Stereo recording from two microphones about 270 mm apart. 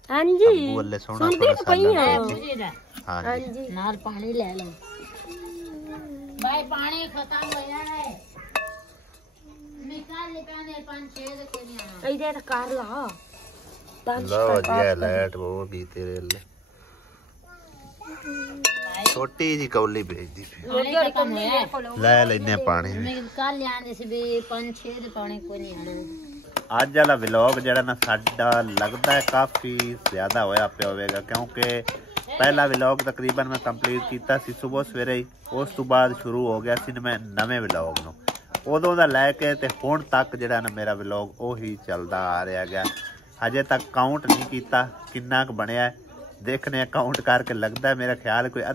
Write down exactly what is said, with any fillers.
हाँ जी बोले सोना थोड़ा सा हाँ जी नाल पानी ले लो भाई पानी खत्म हो जाए निकाल ले पानी पांच छह के नहीं इधर कार ला लो जी लाइट वो भी तेरे ले छोटी जी कौली भेज दी ले लेने पानी निकाल ले आने से भी पांच छह दे पानी कोई नहीं आना ਅੱਜ ਵਾਲਾ ਵਲੌਗ ਜਿਹੜਾ ਨਾ ਸਾਡਾ ਲੱਗਦਾ ਹੈ ਕਾਫੀ ਜ਼ਿਆਦਾ ਹੋਇਆ ਪਿਆ ਹੋਵੇਗਾ ਕਿਉਂਕਿ ਪਹਿਲਾ ਵਲੌਗ ਤਕਰੀਬਨ ਮੈਂ ਕੰਪਲੀਟ ਕੀਤਾ ਸੀ ਸਵੇਰ ਸਵੇਰੇ ਹੀ ਉਸ ਤੋਂ ਬਾਅਦ ਸ਼ੁਰੂ ਹੋ ਗਿਆ ਸੀ ਮੈਂ ਨਵੇਂ ਵਲੌਗ ਨੂੰ ਉਦੋਂ ਦਾ ਲੈ ਕੇ ਤੇ ਹੁਣ ਤੱਕ ਜਿਹੜਾ ਨਾ ਮੇਰਾ ਵਲੌਗ ਉਹੀ ਚੱਲਦਾ ਆ ਰਿਹਾ ਗਿਆ ਹਜੇ ਤੱਕ ਕਾਊਂਟ ਨਹੀਂ ਕੀਤਾ ਕਿੰਨਾ ਕੁ ਬਣਿਆ ਦੇਖਨੇ ਕਾਊਂਟ ਕਰਕੇ ਲੱਗਦਾ ਮੇਰਾ ਖਿਆਲ ਕੋਈ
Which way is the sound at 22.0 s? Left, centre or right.
Left.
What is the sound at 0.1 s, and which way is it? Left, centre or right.
Stir, centre.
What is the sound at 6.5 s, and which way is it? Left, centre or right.
A child's voice, left.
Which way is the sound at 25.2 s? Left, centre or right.
Left.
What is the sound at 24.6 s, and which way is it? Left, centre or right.
Speech, left.